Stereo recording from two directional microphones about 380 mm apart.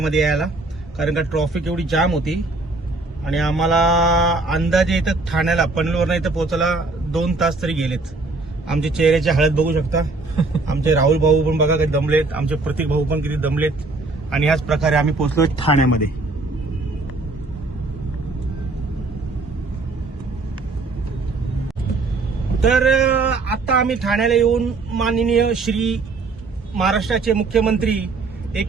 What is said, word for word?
मध्ये यायला, कारण का ट्रॉफिक एवढी जाम होती आणि आम्हाला अंदाजे इथं ठाण्याला पनवेलवरनं इथं पोहोचायला दोन तास तरी गेलेत. आमचे चेहऱ्याची हळद बघू शकता. आमचे राहुल भाऊ पण बघा किती दमलेत, आमचे प्रतीक भाऊ पण किती दमलेत. आणि ह्याच प्रकारे आम्ही पोहोचलोय ठाण्यामध्ये. तर आता आम्ही ठाण्याला येऊन माननीय श्री महाराष्ट्राचे मुख्यमंत्री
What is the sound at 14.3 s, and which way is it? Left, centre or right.
Speech, centre.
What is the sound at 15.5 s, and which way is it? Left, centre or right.
A man's voice, centre.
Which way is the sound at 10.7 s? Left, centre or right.
Centre.